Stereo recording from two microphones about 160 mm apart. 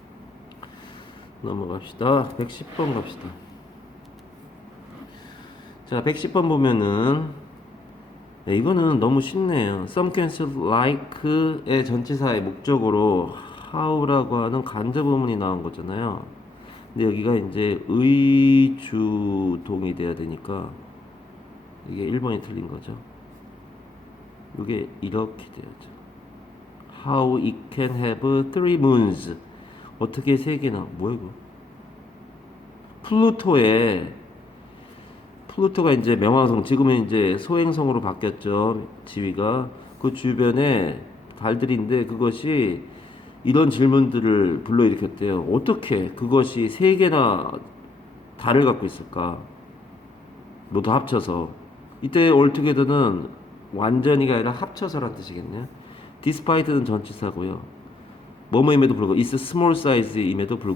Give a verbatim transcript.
넘어갑시다. 백십 번 갑시다. 자, 백십 번 보면은 네, 이거는 너무 쉽네요. Some cancel like의 전치사의 목적으로 how라고 하는 간접의문이 나온 거잖아요. 근데 여기가 이제 의주동이 돼야 되니까 이게 일 번이 틀린 거죠. 이게 이렇게 돼야죠. How it can have three moons. 어떻게 세 개나? 뭐야 이거? 플루토에 플루토가 이제 명왕성, 지금은 이제 소행성으로 바뀌었죠. 지위가. 그 주변에 달들인데 그것이 이런 질문들을 불러일으켰대요. 어떻게 그것이 세 개나 달을 갖고 있을까? 모두 합쳐서. 이때 altogether는 완전히가 아니라 합쳐서란 뜻이겠네요. despite는 전치사고요. 뭐뭐임에도 불구하고 is small size임에도 불구하고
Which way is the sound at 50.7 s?
30° left (ahead or behind).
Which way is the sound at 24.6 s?
30° left (ahead or behind).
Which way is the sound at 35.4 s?
35° left (ahead or behind).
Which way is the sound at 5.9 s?
25° left (ahead or behind).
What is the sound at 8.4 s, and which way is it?
Speech, 30° left (ahead or behind).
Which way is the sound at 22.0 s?
30° left (ahead or behind).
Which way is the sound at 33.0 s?
30° left (ahead or behind).